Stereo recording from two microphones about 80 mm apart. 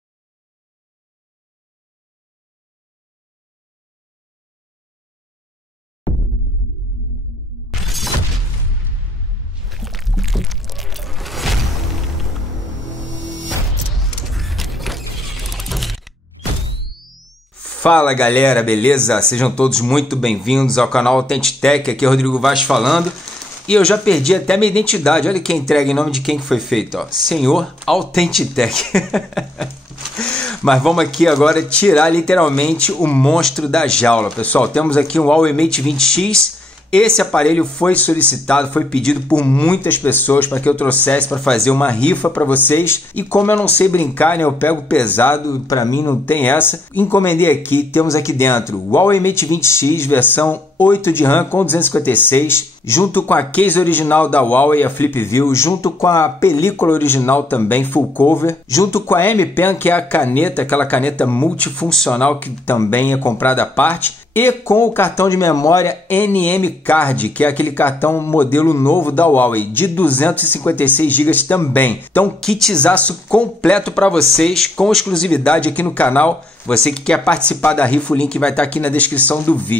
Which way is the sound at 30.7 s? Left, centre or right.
Centre.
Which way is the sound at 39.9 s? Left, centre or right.
Left.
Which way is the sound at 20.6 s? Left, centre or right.
Centre.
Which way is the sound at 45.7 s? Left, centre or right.
Left.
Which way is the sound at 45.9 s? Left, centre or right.
Left.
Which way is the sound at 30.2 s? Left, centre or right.
Centre.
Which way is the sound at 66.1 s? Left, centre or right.
Left.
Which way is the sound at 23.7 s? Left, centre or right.
Centre.